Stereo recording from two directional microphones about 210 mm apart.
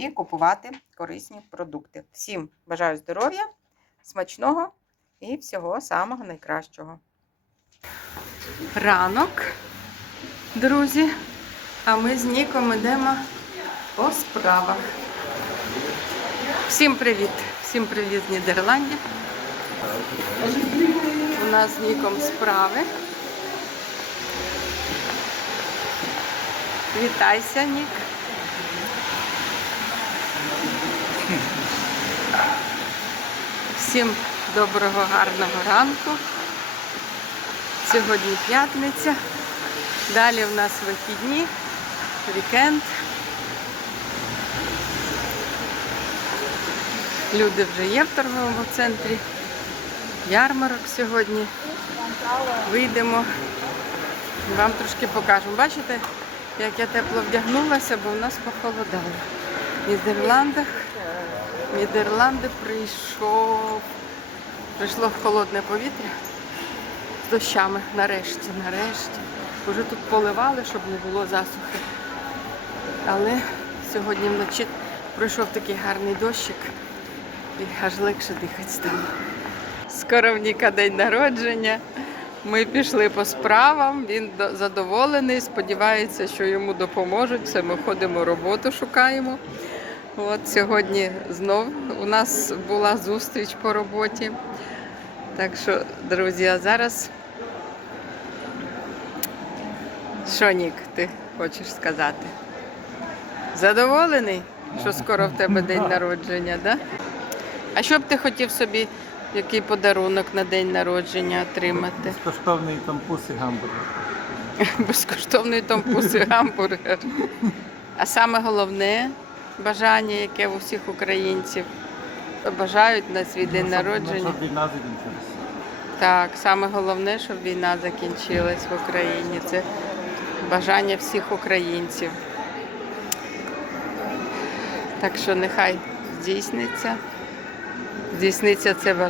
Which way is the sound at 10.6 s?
Centre (ahead or behind).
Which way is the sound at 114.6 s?
Centre (ahead or behind).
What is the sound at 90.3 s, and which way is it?
Speech, 5° left (ahead or behind).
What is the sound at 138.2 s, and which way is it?
Speech, 5° right (ahead or behind).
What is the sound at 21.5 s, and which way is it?
Speech, 20° left (ahead or behind).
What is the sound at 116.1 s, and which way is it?
Speech, centre (ahead or behind).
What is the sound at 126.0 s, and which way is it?
Speech, centre (ahead or behind).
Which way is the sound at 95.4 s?
Centre (ahead or behind).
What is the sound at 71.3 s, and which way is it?
Speech, 10° left (ahead or behind).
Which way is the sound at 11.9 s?
10° left (ahead or behind).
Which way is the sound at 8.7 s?
5° left (ahead or behind).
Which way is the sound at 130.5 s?
Centre (ahead or behind).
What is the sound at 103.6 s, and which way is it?
Speech, 5° left (ahead or behind).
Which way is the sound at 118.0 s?
Centre (ahead or behind).